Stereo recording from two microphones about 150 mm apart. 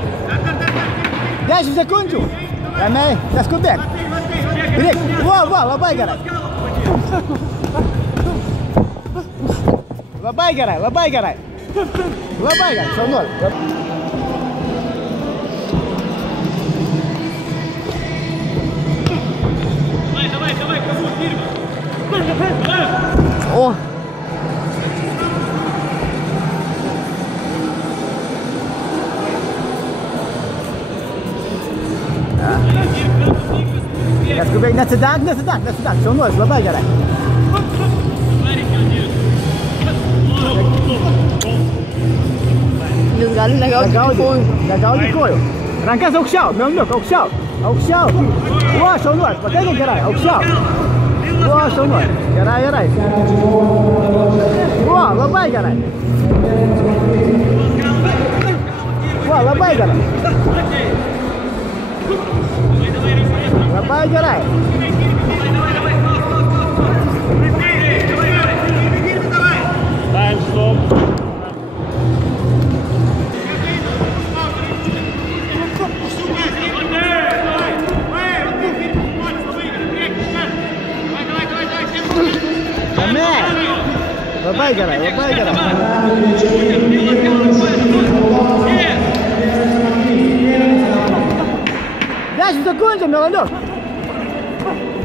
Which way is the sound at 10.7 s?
40° left (ahead or behind).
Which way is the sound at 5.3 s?
20° left (ahead or behind).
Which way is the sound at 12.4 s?
70° left (ahead or behind).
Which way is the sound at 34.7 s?
25° left (ahead or behind).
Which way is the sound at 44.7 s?
30° left (ahead or behind).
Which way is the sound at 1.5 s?
45° left (ahead or behind).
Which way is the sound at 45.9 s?
5° left (ahead or behind).